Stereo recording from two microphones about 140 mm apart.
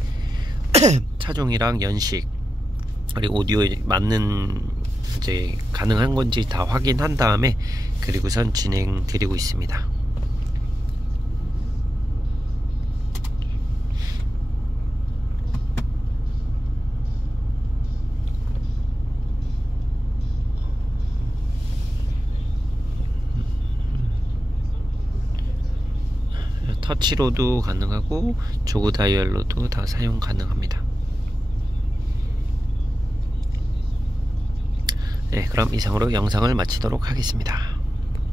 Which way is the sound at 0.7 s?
50° right (ahead or behind).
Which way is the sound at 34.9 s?
25° right (ahead or behind).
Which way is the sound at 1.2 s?
30° right (ahead or behind).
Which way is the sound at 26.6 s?
35° right (ahead or behind).